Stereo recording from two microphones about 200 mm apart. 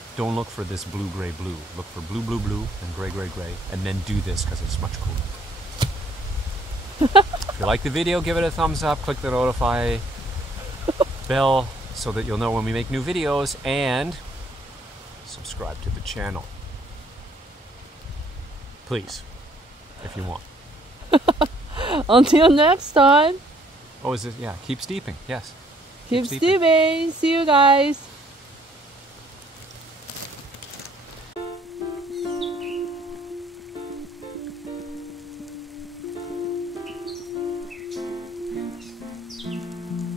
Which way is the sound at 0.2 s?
5° right (ahead or behind).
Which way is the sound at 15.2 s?
Centre (ahead or behind).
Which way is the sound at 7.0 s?
20° right (ahead or behind).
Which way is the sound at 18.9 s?
Centre (ahead or behind).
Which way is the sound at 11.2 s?
Centre (ahead or behind).